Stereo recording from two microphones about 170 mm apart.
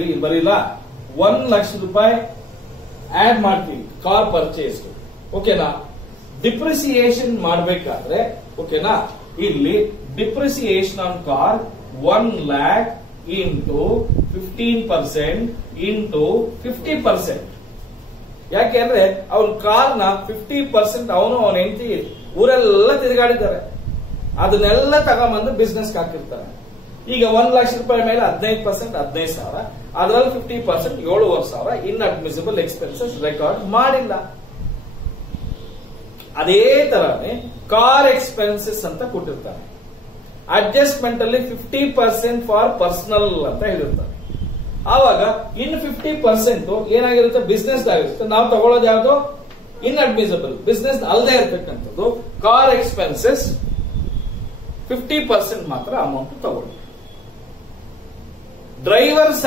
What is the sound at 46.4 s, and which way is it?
A man's voice, 30° left (ahead or behind).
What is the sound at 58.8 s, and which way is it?
A man's voice, 10° right (ahead or behind).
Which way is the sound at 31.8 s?
10° left (ahead or behind).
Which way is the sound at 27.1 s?
15° left (ahead or behind).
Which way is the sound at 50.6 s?
25° left (ahead or behind).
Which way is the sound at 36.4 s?
15° left (ahead or behind).